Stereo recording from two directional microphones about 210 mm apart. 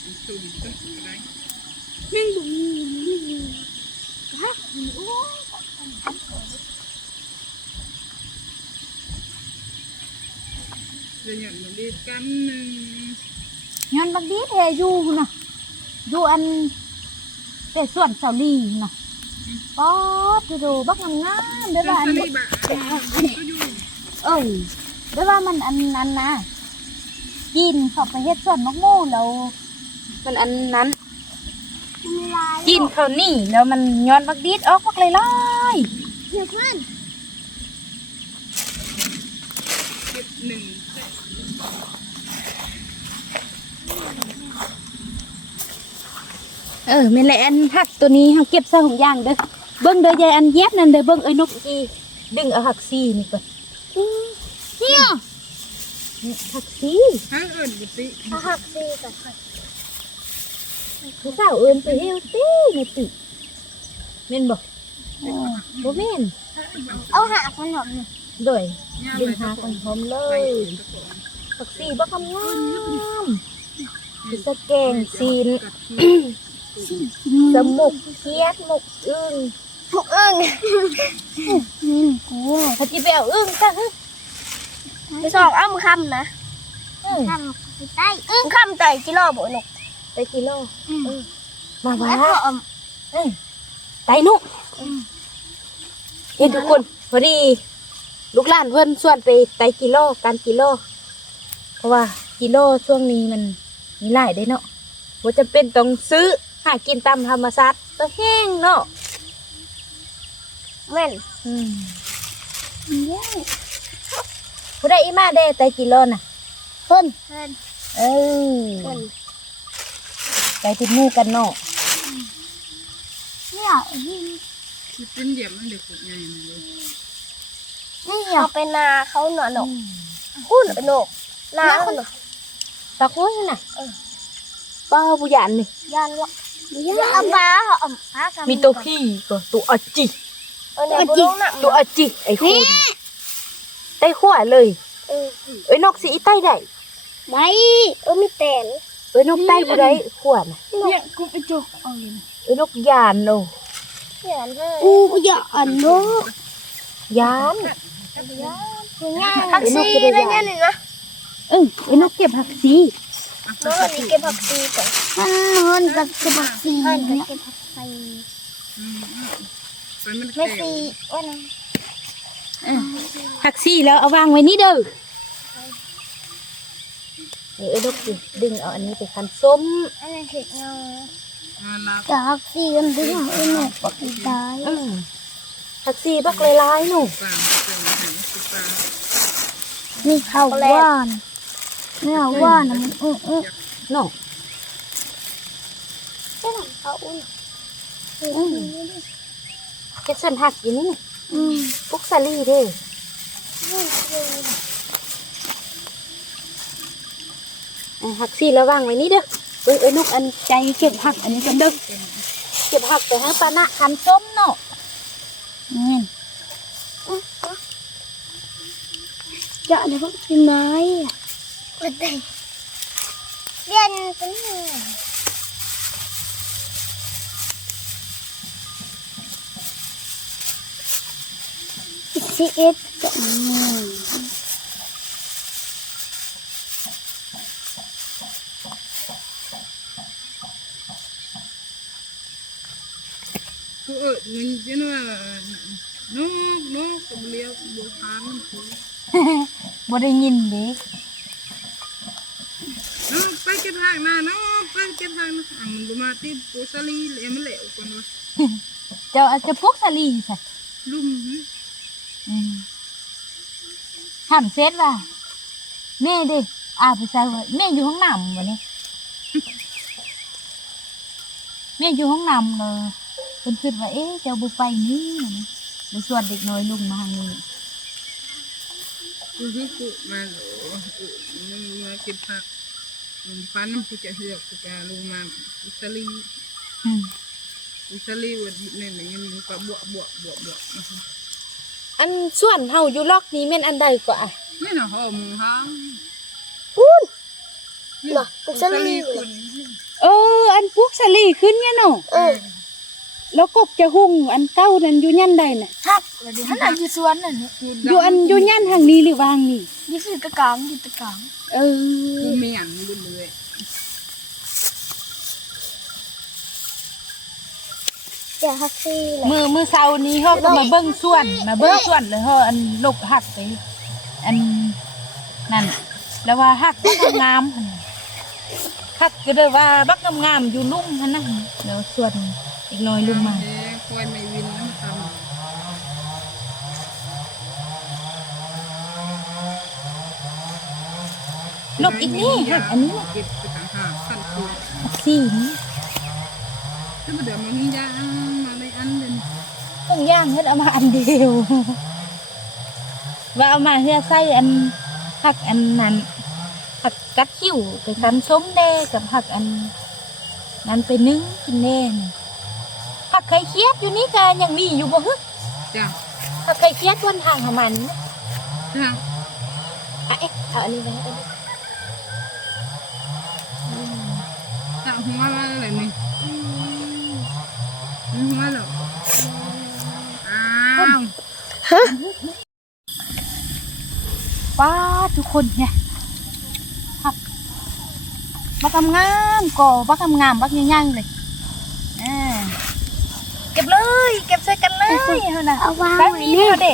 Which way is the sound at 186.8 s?
5° left (ahead or behind).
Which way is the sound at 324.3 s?
25° left (ahead or behind).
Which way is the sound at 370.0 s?
25° left (ahead or behind).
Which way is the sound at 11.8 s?
50° right (ahead or behind).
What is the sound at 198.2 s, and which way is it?
Speech, 20° left (ahead or behind).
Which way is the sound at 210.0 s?
20° left (ahead or behind).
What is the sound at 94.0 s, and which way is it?
Speech, 25° left (ahead or behind).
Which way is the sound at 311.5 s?
30° left (ahead or behind).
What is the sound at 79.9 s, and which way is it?
Speech, 15° right (ahead or behind).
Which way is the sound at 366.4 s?
20° left (ahead or behind).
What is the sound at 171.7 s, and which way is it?
Chop, 45° left (ahead or behind).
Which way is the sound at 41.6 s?
25° right (ahead or behind).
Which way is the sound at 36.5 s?
40° right (ahead or behind).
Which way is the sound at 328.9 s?
25° left (ahead or behind).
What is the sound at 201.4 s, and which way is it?
Speech, centre (ahead or behind).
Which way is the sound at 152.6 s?
5° left (ahead or behind).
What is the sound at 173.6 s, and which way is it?
A woman's voice, 50° left (ahead or behind).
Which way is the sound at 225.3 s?
10° right (ahead or behind).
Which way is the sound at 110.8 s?
5° right (ahead or behind).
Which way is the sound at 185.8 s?
20° left (ahead or behind).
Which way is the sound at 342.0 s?
25° left (ahead or behind).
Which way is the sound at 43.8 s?
30° right (ahead or behind).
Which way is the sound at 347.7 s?
50° right (ahead or behind).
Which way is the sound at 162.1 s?
45° left (ahead or behind).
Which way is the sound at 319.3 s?
25° left (ahead or behind).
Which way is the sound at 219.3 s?
25° left (ahead or behind).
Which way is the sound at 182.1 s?
15° left (ahead or behind).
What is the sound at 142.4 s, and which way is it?
A child's voice, 25° left (ahead or behind).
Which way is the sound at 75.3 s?
20° left (ahead or behind).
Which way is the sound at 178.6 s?
15° left (ahead or behind).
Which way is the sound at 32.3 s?
10° left (ahead or behind).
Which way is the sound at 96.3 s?
20° left (ahead or behind).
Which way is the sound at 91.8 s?
25° left (ahead or behind).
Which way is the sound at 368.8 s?
50° right (ahead or behind).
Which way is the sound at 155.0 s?
20° left (ahead or behind).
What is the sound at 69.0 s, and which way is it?
Speech, 55° right (ahead or behind).